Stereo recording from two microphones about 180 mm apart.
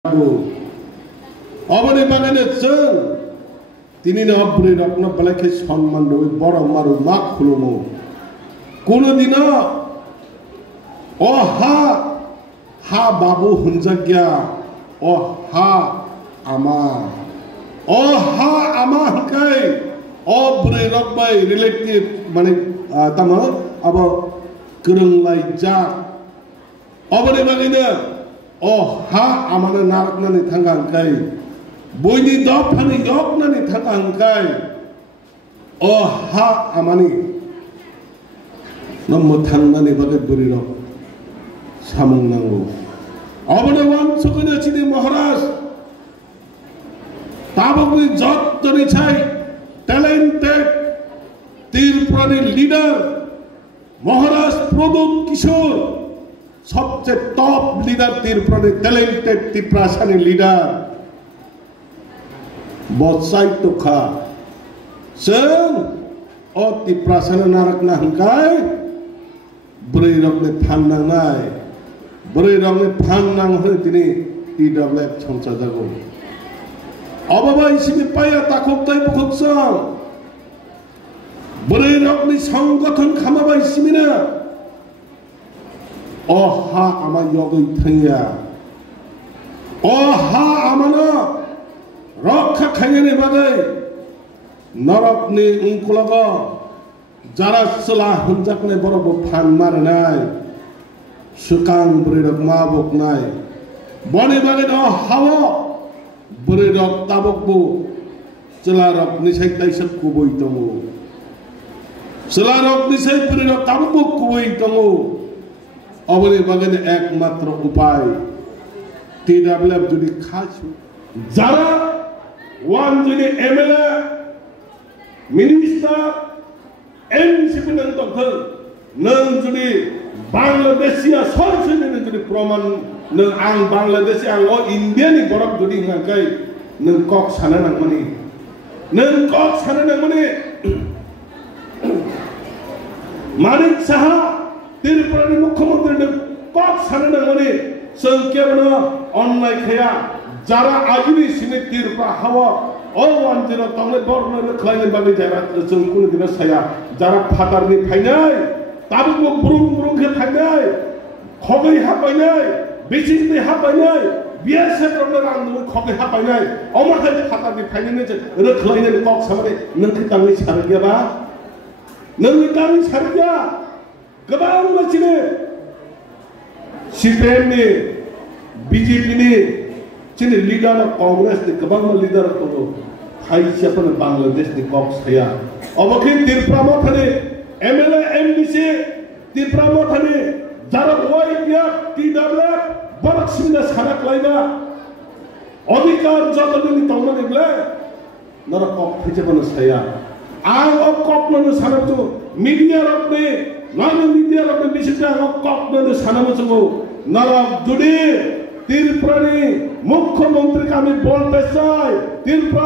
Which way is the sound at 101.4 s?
60° right (ahead or behind).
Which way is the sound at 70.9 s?
55° right (ahead or behind).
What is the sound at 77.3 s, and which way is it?
Speech, 60° right (ahead or behind).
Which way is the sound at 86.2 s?
60° right (ahead or behind).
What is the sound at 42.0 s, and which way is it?
A man's voice, 55° right (ahead or behind).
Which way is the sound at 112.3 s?
60° right (ahead or behind).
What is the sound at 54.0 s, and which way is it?
A man's voice, 55° right (ahead or behind).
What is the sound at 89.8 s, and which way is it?
Speech, 55° right (ahead or behind).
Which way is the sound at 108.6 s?
60° right (ahead or behind).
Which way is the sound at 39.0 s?
60° right (ahead or behind).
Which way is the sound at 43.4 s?
60° right (ahead or behind).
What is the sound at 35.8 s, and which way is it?
A man's voice, 55° right (ahead or behind).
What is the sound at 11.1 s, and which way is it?
A man's voice, 55° right (ahead or behind).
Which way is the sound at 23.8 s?
55° right (ahead or behind).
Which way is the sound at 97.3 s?
60° right (ahead or behind).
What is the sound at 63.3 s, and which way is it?
A man's voice, 60° right (ahead or behind).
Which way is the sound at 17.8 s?
55° right (ahead or behind).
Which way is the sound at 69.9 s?
55° right (ahead or behind).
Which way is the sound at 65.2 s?
55° right (ahead or behind).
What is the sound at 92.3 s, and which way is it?
Speech, 60° right (ahead or behind).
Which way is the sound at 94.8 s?
60° right (ahead or behind).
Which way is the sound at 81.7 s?
60° right (ahead or behind).